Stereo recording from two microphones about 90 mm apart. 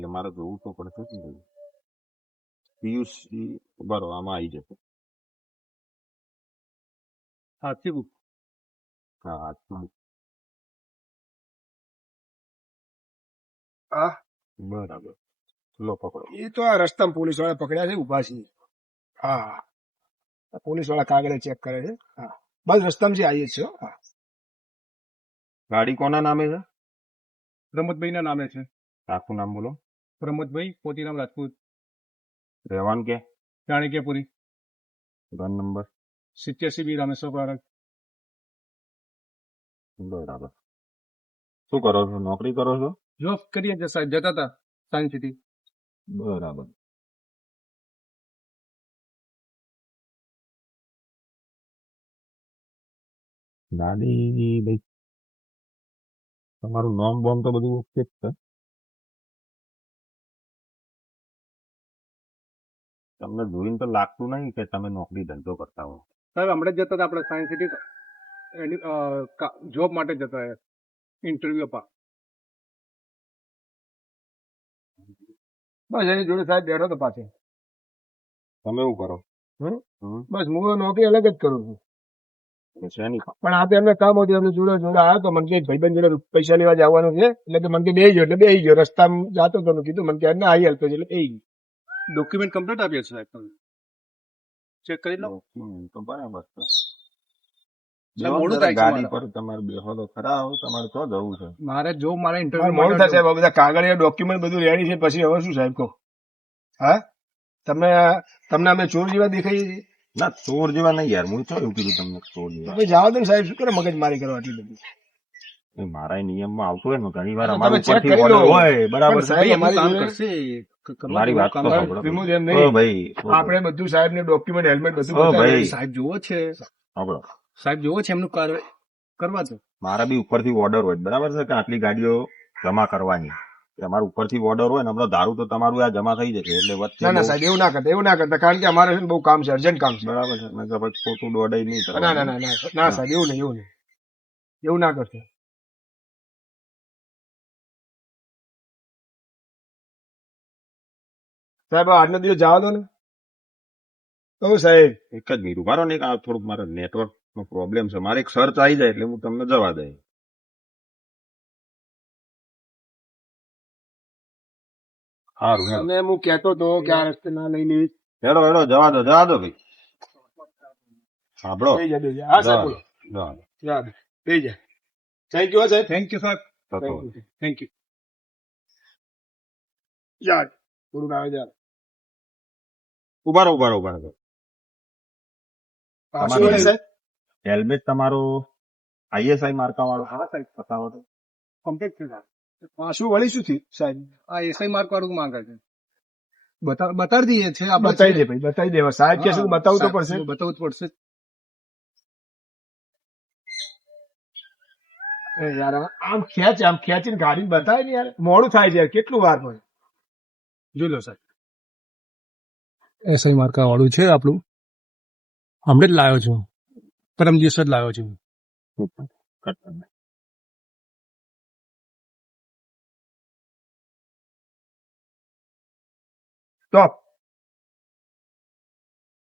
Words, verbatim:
મારે જોવું તો પડશે ને. પીયુસી બરો આમાં આવી જશે. હાથી બુક. હા હાથી બુક. હા બરાબર. લો પકડો. એ તો આ રસ્તામાં પોલીસ વાળા પકડ્યા છે, ઉભા છે. હા પોલીસ વાળા કાગળે ચેક કરે છે. હા બસ રસ્તામાં જે આવીએ છીએ. હા ગાડી કોના નામે છે? પ્રમોદભાઈ ના નામે છે. આખું નામ બોલો. પ્રમોદભાઈ પોતીરામ રાજપૂત. રહેવાનું કે? ચાણક્યપુરી. ઘર નંબર? સિત્યાસી બી રામેશ્વર પાર્ક. બરાબર. શું કરો છો? નોકરી કરો છો? જોબ કરીએ છીએ સાહેબ, જતા હતા સાયન્સ સિટી. બરાબર. ગાડી ભાઈ તમારું નોમ બોમ તો બધું ઓકે જ છે. તમને જોઈને તો લાગતું નહીં કે તમે નોકરી ધંધો કરતા હો. સાહેબ હમણાં જ જતા હતા આપણે સાયન્સ સિટી જોબ માટે જતા ઇન્ટરવ્યુ આપવા. બસ એની જોડે સાહેબ બેઠો તો પાછે. તમે એવું કરો? બસ હું નોકરી અલગ જ કરું છું. પણ આ તો એમને કામ હતું, એમને જોડે જોડે આવ્યો તો મને કે ભાઈબંધ જોડે પૈસા લેવા જવાનું છે, એટલે કે મને કે બે ગયો એટલે બે ગયો. રસ્તામાં જાતો તો કીધું મને કે ના આવી હાલતો એટલે એ ડોક્યુમેન્ટ કમ્પ્લીટ આપ્યા છે સાહેબ, ચેક કરી લો. તો બરાબર છે. ગાડી પર તમારે બેહો તો ખરા. તમારે તો જવું છે? મારે જો મારે ઇન્ટરવ્યુ મોડું થશે. બધા કાગળિયા ડોક્યુમેન્ટ બધું રેડી છે, પછી હવે શું સાહેબ કહો? હા તમે તમને અમે ચોર જેવા દેખાઈ? ના ચોર જેવા નહીં યાર, હું તો એવું કીધું તમને ચોર જેવા. જવા દો ને સાહેબ, શું કરે મગજ મારી કરો આટલી બધી? મારા નિયમમાં આવતું હોય ને ઘણી વાર અમારું હોય. બરાબર મારી વાત ભાઈ, આપણે બધું સાહેબ ને ડોક્યુમેન્ટ હેલ્મેટ બધું સાહેબ જોવો છે. સાહેબ જોવો છે એમનું કરવા છે. મારા બી ઉપરથી ઓર્ડર હોય બરાબર છે કે આટલી ગાડીઓ જમા કરવાની. અમારું ઉપરથી ઓર્ડર હોય ને આપણે ધારું તો તમારું આ જમા થઈ જશે. એટલે વચ્ચે ના ના સાહેબ એવું ના કરતા, એવું ના કરતા, કારણ કે અમારે બહુ કામ છે, અર્જન્ટ કામ છે. બરાબર છે. મેં પછી ખોટું દોડાઈ નહીં. ના ના ના ના સાહેબ એવું નહીં, એવું નહીં, એવું ના કરશે. સાહેબ આજનો દિવસ જવા દો ને. તો સાહેબ એક જ મિનિટ ઉભા રહો ને. આ થોડુંક મારે નેટવર્ક નો પ્રોબ્લેમ છે. મારે એક સર્ચ આવી જાય એટલે હું તમને જવા દઈ. સારું હું કેતો તો કે આ રસ્તે ના લઈ લઈશ. હેડો હેડો જવા દો, જવા દો ભાઈ. સાંભળો થેન્ક યુ સાહેબ. થેન્ક યુ સાહેબ. Thank you. યાર થોડુંક આવે યાર. ઉભા રહો ઉભા રહો ઉભા રહો. હેલ્મેટ તમારું આઈએસઆઈ માર્કા વાળો? હા સાહેબ બતાવો તો. કમ્પ્લીટ છે સાહેબ. શું વળી શું થયું સાહેબ? આ એસઆઈ માર્ક વાળું માંગે છે. બતાવી દઈએ છે. બતાવી દે ભાઈ, બતાવી દેવા. સાહેબ કે શું બતાવવું તો પડશે, બતાવવું જ પડશે. યાર આમ ખેંચ, આમ ખેંચીને ગાડી બતાવે ને યાર. મોડું થાય છે યાર, કેટલું વાર હોય. જોઈ લો સાહેબ, એસઆઈ માર્કા વાળું છે આપણું. હમણાં જ લાવ્યો છું, પરમ દિવસ જ લાવ્યો છું. સ્ટોપ.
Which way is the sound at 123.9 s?
40° right (ahead or behind).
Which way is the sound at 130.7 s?
Centre (ahead or behind).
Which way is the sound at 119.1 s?
30° right (ahead or behind).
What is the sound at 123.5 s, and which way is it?
A man's voice, 30° right (ahead or behind).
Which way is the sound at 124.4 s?
35° right (ahead or behind).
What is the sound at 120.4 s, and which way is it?
A man's voice, 5° right (ahead or behind).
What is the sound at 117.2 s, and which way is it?
A man's voice, centre (ahead or behind).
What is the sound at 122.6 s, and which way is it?
A man's voice, centre (ahead or behind).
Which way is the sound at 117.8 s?
20° right (ahead or behind).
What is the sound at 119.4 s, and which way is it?
A man's voice, 15° right (ahead or behind).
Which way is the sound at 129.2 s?
5° right (ahead or behind).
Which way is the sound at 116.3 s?
30° left (ahead or behind).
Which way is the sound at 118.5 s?
Centre (ahead or behind).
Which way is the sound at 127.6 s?
5° right (ahead or behind).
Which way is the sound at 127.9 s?
20° right (ahead or behind).